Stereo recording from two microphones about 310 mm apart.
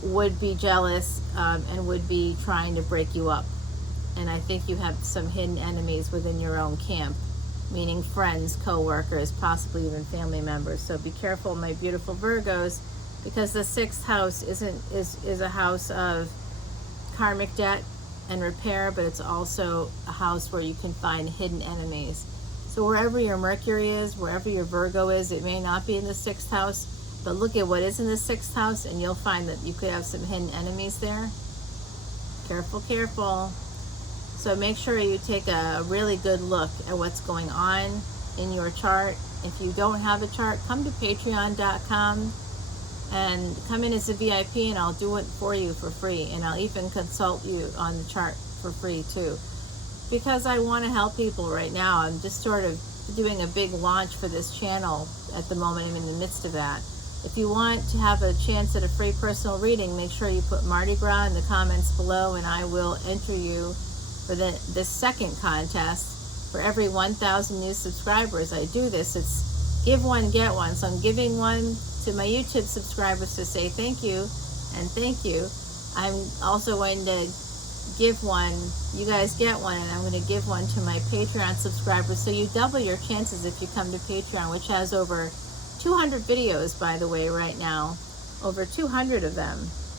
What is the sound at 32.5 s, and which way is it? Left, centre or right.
Speech, centre.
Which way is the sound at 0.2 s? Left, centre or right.
Centre.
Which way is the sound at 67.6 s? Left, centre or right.
Centre.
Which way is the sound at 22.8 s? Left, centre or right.
Centre.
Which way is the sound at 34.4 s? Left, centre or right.
Centre.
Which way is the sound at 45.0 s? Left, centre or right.
Centre.